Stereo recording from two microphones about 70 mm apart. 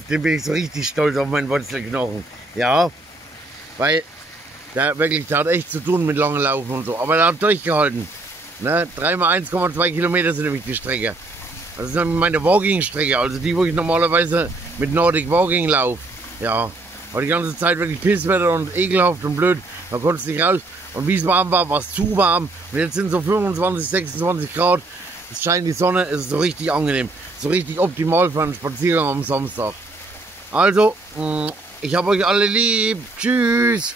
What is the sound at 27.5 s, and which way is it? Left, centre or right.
Speech, right.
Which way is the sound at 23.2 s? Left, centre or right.
Right.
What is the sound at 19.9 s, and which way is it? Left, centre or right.
Speech, right.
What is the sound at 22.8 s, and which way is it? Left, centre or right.
A man's voice, centre.